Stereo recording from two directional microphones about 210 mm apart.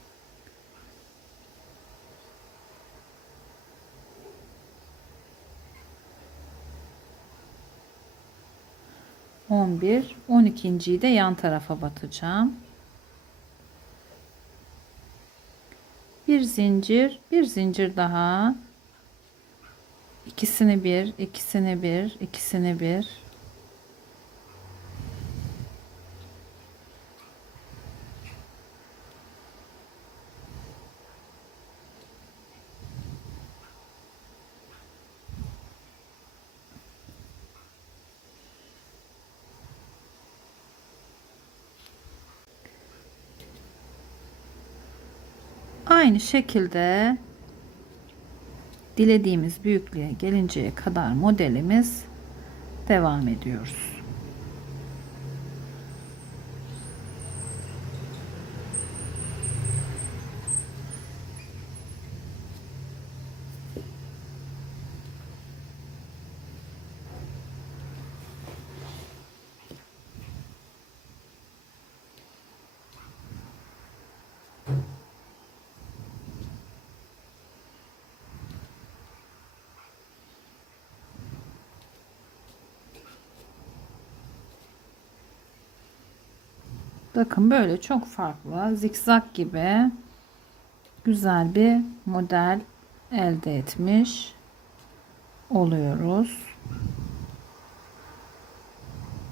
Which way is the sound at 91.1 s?
25° right (ahead or behind).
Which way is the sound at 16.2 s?
25° right (ahead or behind).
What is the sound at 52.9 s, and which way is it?
Speech, 25° right (ahead or behind).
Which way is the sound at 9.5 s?
20° right (ahead or behind).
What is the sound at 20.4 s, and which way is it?
Speech, 25° right (ahead or behind).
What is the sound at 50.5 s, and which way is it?
Speech, 25° right (ahead or behind).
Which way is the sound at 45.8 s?
20° right (ahead or behind).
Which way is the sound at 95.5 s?
25° right (ahead or behind).